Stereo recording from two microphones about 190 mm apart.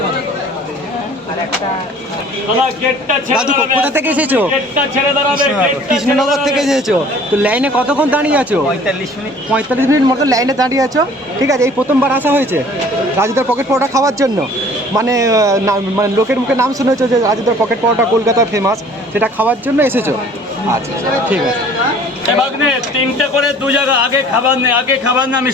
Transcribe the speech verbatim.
কোথা থেকে এসেছো? কৃষ্ণনগর থেকে এসেছো তো লাইনে কতক্ষণ দাঁড়িয়ে আছো? পঁয়তাল্লিশ মিনিট পঁয়তাল্লিশ মিনিট মতো লাইনে দাঁড়িয়ে আছো। ঠিক আছে, এই প্রথমবার আসা হয়েছে রাজুদার পকেট পরোটা খাওয়ার জন্য। মানে মানে লোকের মুখে নাম শুনেছো যে রাজুদার পকেট পরোটা কলকাতার ফেমাস, সেটা খাওয়ার জন্য এসেছো। আচ্ছা ঠিক আছে, তিনটে করে দু জায়গা আগে খাবার নেই, আগে খাবার না আমি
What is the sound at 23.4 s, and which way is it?
A man's voice, 5° right (ahead or behind).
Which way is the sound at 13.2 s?
10° right (ahead or behind).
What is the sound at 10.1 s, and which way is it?
A man's voice, 20° right (ahead or behind).